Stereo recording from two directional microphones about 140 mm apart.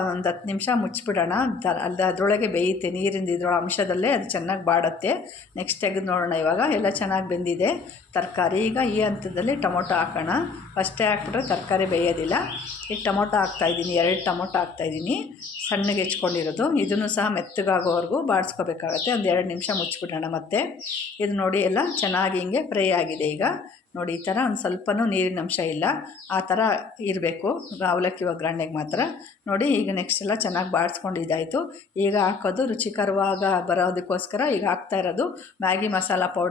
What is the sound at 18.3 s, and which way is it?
Speech, 15° left (ahead or behind).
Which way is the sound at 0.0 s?
15° left (ahead or behind).